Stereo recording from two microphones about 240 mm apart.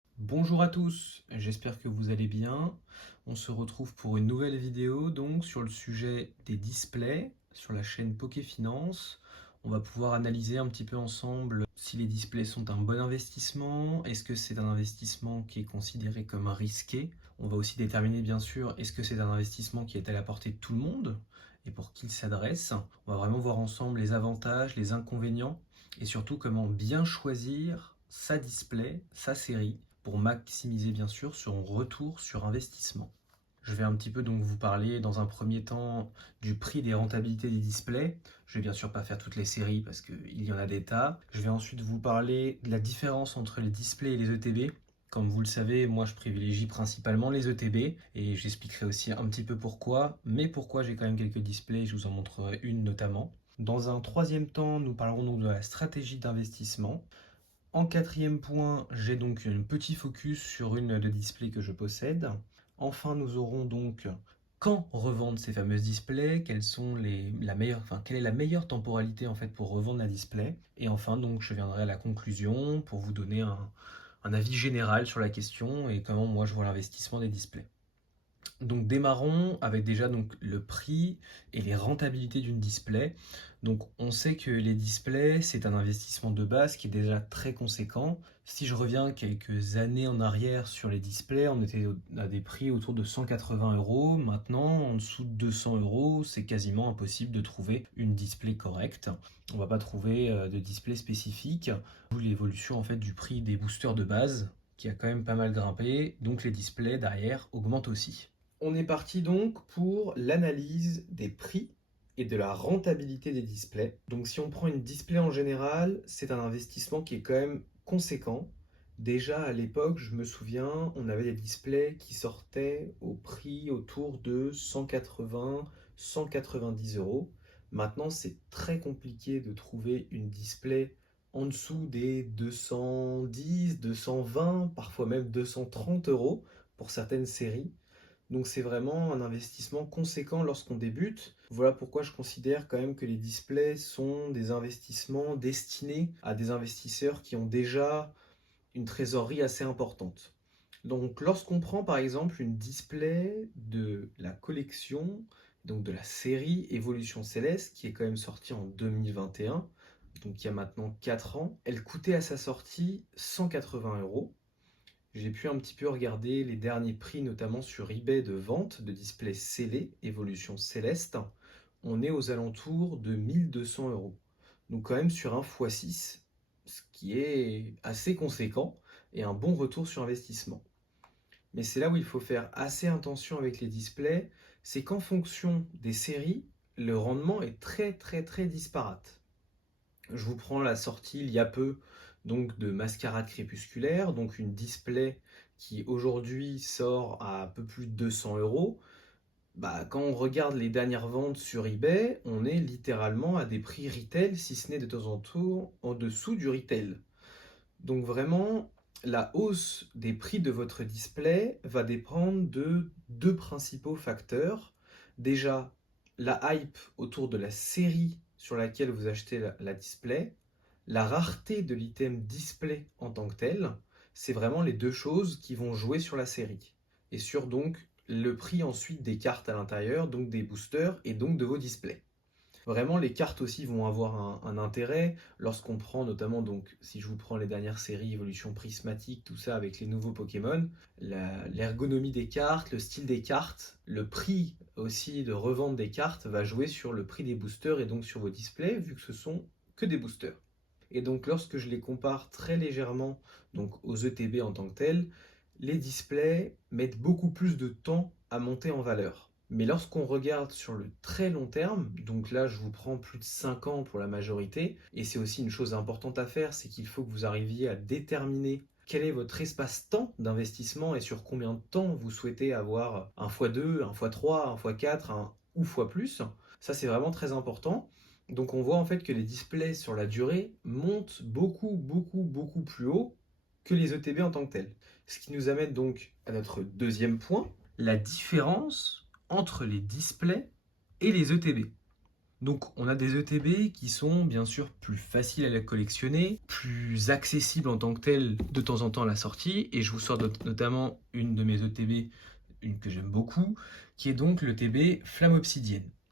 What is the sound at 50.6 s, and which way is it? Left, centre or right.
Speech, right.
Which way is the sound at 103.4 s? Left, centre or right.
Right.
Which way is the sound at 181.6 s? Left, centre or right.
Centre.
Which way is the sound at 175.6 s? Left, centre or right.
Centre.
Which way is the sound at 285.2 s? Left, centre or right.
Centre.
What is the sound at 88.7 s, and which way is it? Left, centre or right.
Speech, right.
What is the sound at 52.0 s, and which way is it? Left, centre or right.
Speech, right.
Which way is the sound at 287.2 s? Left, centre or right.
Centre.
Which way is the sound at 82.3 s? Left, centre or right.
Right.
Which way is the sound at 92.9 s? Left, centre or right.
Right.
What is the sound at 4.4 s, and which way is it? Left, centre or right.
Speech, right.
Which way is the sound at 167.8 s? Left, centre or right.
Centre.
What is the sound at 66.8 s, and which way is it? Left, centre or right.
Speech, right.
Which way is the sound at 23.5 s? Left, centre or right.
Right.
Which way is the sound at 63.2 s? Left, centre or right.
Right.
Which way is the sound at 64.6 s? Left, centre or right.
Right.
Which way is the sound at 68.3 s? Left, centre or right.
Centre.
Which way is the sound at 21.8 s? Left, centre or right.
Right.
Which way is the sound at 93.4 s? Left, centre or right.
Right.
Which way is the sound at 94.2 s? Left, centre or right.
Right.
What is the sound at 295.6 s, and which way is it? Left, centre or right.
Speech, centre.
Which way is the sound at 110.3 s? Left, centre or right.
Centre.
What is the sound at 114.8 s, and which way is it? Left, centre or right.
Speech, centre.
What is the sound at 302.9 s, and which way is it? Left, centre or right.
Speech, centre.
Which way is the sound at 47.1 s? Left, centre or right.
Centre.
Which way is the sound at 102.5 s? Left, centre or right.
Right.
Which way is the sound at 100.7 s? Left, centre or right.
Right.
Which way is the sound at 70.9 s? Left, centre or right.
Right.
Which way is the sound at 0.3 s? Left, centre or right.
Right.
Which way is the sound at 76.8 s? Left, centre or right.
Right.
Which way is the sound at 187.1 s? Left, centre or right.
Centre.